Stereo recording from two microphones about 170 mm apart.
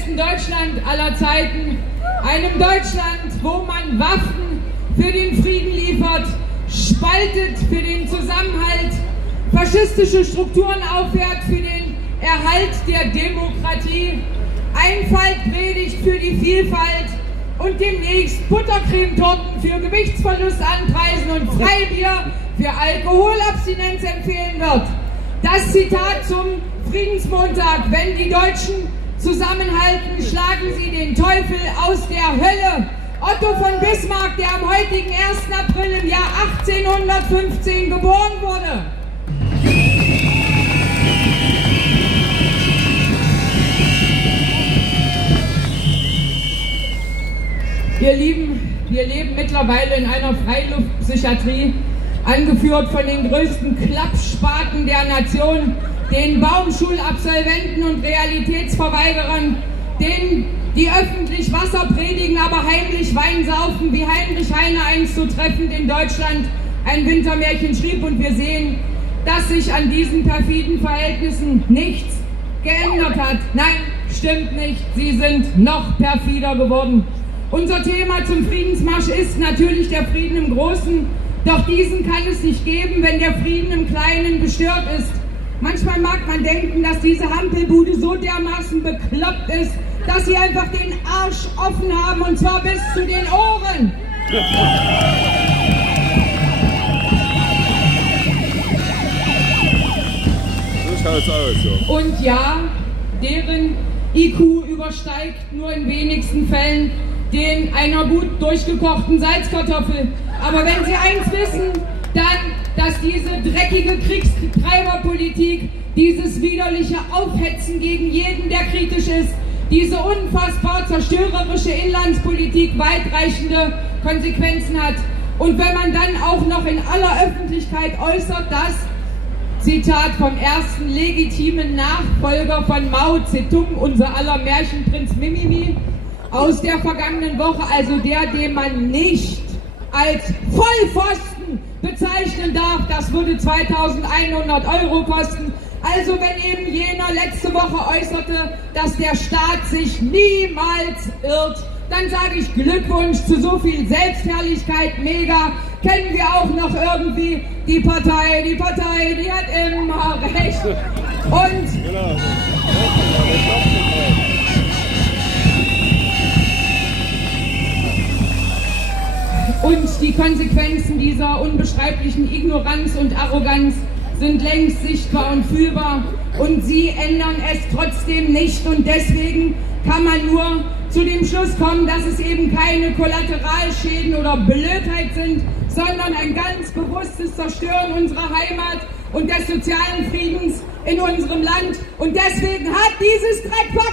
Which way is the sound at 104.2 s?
30° left (ahead or behind).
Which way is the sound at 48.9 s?
20° left (ahead or behind).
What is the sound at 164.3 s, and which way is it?
Music, 65° left (ahead or behind).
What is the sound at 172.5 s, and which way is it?
A man's voice, 25° left (ahead or behind).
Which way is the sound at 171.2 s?
20° left (ahead or behind).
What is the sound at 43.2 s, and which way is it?
Music, 70° left (ahead or behind).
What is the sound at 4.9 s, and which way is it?
Speech, 20° left (ahead or behind).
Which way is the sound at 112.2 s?
30° left (ahead or behind).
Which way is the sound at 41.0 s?
65° left (ahead or behind).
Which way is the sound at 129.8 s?
20° left (ahead or behind).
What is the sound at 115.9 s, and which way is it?
Speech, 25° left (ahead or behind).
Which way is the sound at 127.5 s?
25° left (ahead or behind).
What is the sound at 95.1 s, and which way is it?
Music, 70° left (ahead or behind).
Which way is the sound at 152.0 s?
20° left (ahead or behind).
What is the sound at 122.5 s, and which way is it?
Speech, 25° left (ahead or behind).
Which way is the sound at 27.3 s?
20° left (ahead or behind).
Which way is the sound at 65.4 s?
15° left (ahead or behind).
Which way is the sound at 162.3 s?
65° left (ahead or behind).